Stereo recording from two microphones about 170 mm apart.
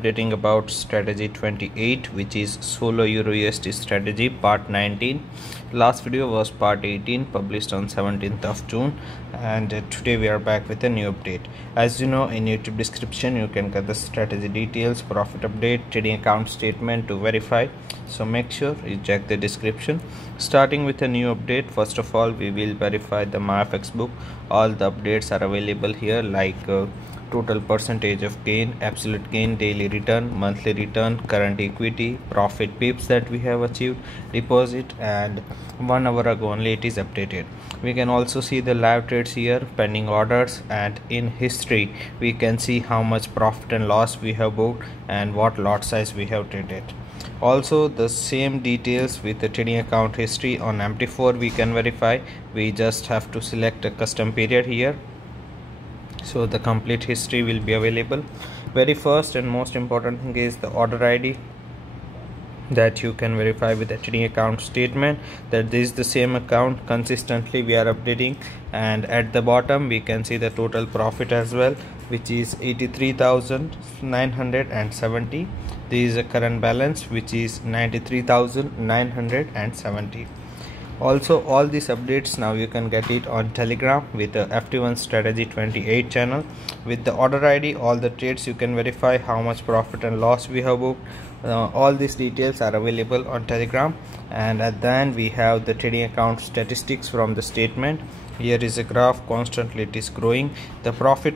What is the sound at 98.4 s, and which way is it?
Speech, centre (ahead or behind).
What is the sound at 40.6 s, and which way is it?
Speech, centre (ahead or behind).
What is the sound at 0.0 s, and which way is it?
Speech, centre (ahead or behind).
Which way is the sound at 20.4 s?
5° right (ahead or behind).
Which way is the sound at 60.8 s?
10° right (ahead or behind).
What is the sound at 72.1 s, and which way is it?
Speech, 15° right (ahead or behind).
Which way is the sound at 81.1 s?
10° right (ahead or behind).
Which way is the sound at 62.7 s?
10° right (ahead or behind).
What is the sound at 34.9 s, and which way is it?
Speech, 15° right (ahead or behind).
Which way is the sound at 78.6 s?
20° right (ahead or behind).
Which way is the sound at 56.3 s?
Centre (ahead or behind).